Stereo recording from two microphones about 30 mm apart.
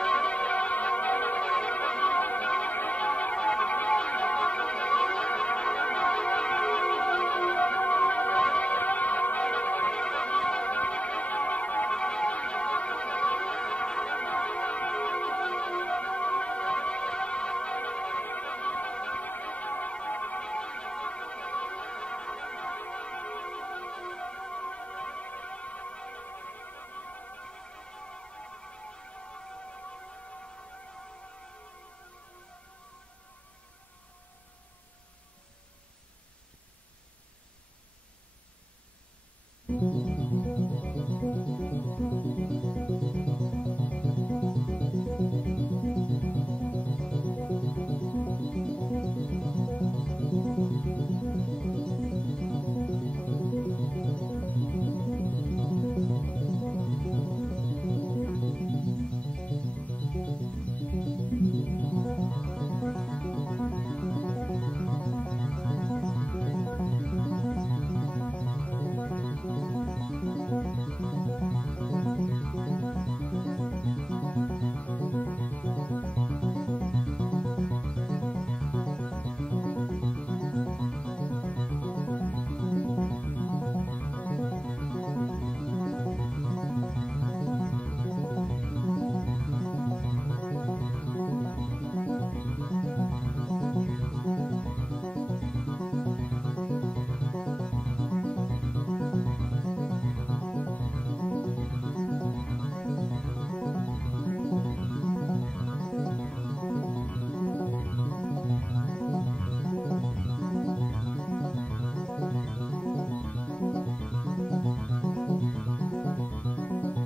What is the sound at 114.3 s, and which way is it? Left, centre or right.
Music, left.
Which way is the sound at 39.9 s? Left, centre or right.
Left.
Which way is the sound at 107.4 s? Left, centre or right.
Left.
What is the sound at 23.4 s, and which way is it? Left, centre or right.
Music, left.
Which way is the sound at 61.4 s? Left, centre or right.
Left.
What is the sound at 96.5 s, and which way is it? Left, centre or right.
Music, left.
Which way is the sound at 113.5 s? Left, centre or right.
Left.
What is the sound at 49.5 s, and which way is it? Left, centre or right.
Music, left.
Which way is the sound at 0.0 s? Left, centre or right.
Left.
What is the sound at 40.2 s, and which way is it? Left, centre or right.
Music, left.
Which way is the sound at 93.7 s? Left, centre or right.
Left.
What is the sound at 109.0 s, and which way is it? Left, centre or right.
Music, left.